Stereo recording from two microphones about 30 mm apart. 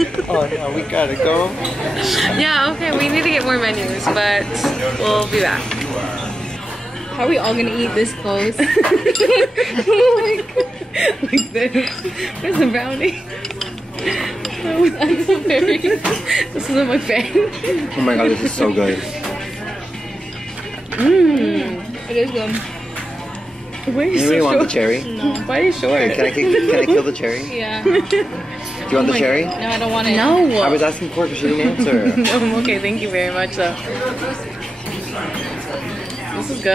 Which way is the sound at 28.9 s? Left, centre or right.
Left.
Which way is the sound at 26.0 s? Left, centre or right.
Left.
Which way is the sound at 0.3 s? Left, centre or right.
Left.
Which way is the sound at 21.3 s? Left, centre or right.
Centre.